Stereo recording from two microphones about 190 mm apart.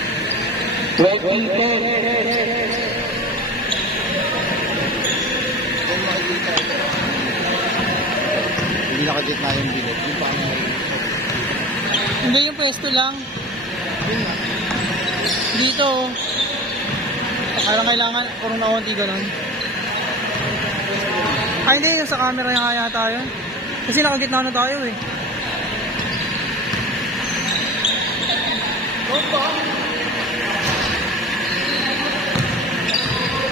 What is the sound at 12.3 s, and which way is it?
Speech, 25° right (ahead or behind).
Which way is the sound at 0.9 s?
30° right (ahead or behind).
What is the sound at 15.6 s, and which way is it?
Speech, 25° right (ahead or behind).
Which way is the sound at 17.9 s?
25° right (ahead or behind).